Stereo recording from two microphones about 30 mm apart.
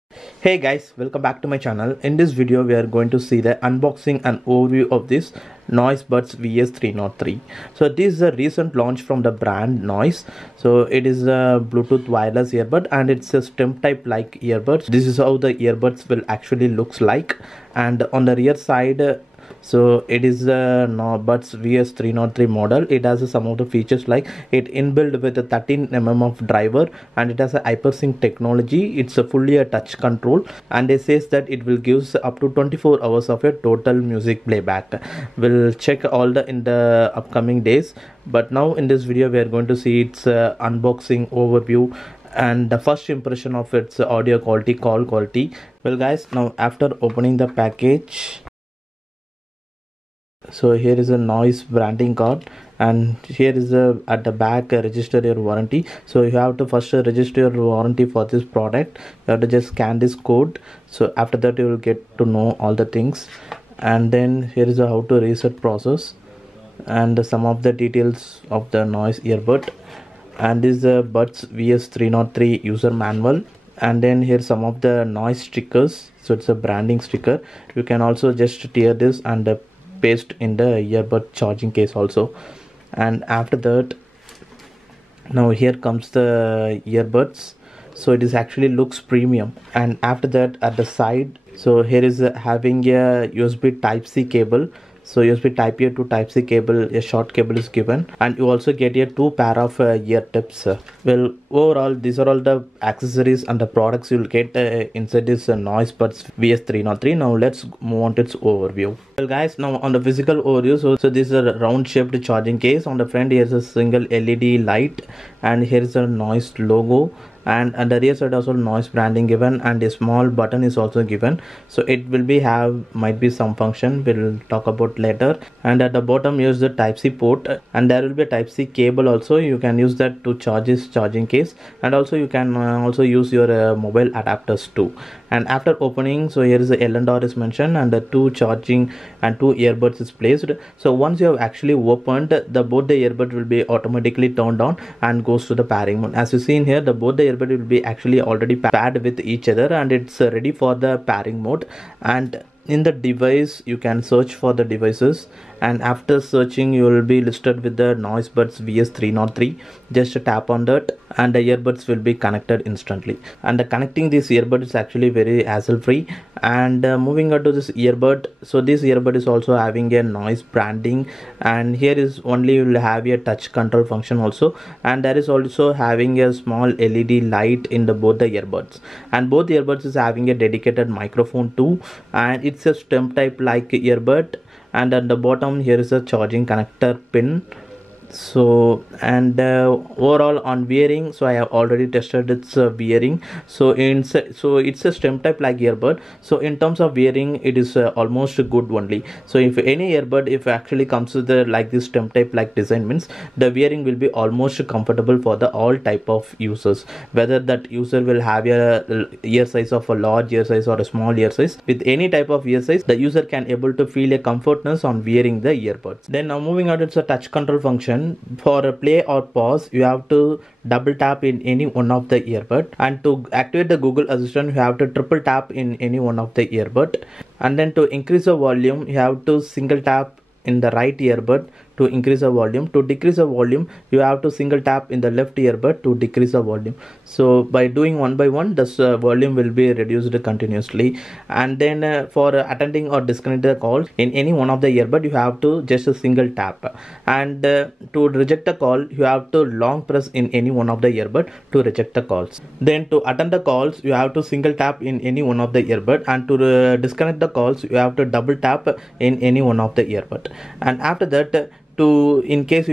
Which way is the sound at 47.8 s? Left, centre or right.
Right.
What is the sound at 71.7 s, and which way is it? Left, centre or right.
Speech, centre.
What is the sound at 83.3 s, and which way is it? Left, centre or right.
Speech, right.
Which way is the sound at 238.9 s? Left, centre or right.
Centre.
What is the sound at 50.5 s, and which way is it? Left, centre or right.
Speech, right.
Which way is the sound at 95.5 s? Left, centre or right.
Centre.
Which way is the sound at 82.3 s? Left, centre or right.
Right.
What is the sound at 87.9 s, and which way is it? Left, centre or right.
Speech, right.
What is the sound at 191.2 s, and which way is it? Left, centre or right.
Speech, centre.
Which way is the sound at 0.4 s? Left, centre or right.
Centre.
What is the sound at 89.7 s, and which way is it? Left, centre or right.
Speech, right.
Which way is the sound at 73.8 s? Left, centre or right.
Right.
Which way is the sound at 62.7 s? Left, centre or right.
Right.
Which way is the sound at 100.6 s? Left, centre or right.
Centre.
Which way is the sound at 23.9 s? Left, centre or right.
Centre.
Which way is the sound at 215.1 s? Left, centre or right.
Centre.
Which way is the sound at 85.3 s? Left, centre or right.
Right.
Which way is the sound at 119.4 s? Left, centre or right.
Centre.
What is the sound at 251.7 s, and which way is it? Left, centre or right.
Speech, right.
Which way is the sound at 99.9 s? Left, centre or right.
Right.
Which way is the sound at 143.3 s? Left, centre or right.
Centre.